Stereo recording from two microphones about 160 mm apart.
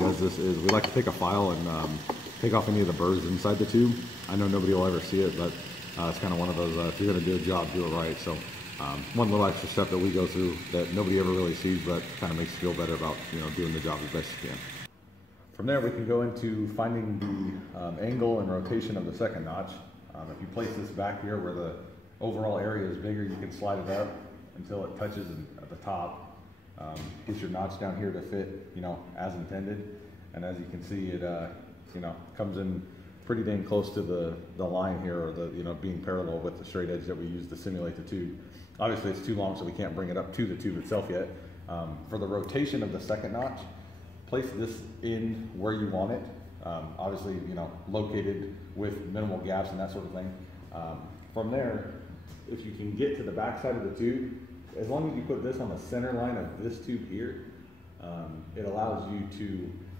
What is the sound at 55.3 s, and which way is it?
Speech, 20° left (ahead or behind).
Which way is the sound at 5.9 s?
15° left (ahead or behind).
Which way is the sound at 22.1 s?
20° left (ahead or behind).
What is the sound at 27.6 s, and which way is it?
Speech, 20° left (ahead or behind).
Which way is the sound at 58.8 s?
20° left (ahead or behind).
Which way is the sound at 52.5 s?
25° left (ahead or behind).